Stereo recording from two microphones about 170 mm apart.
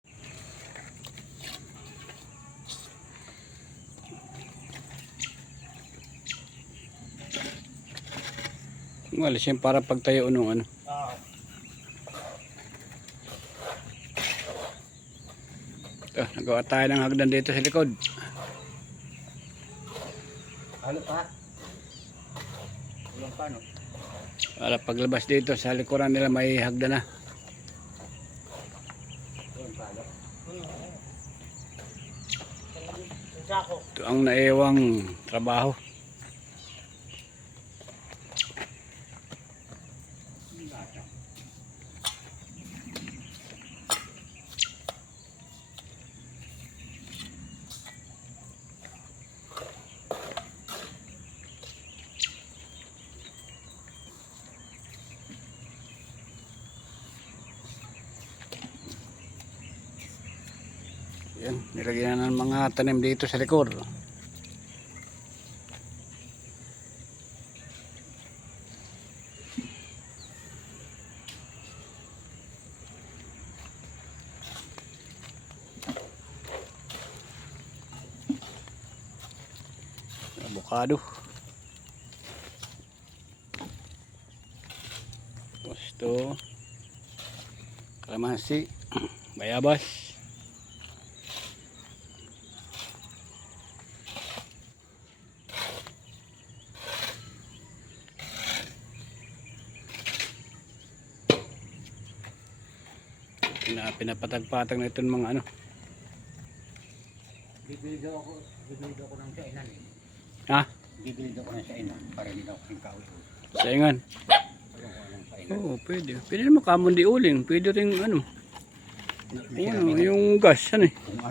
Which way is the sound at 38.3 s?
55° right (ahead or behind).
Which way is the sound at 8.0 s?
90° right.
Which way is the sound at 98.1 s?
85° right.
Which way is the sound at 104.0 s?
5° right (ahead or behind).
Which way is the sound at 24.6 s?
Centre (ahead or behind).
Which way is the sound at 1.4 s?
30° right (ahead or behind).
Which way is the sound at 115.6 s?
10° right (ahead or behind).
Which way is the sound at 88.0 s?
5° right (ahead or behind).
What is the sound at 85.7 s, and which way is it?
Cricket, 5° right (ahead or behind).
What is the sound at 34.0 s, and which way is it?
Speech, 10° right (ahead or behind).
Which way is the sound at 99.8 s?
65° right (ahead or behind).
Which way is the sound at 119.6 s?
10° right (ahead or behind).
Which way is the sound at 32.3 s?
90° right.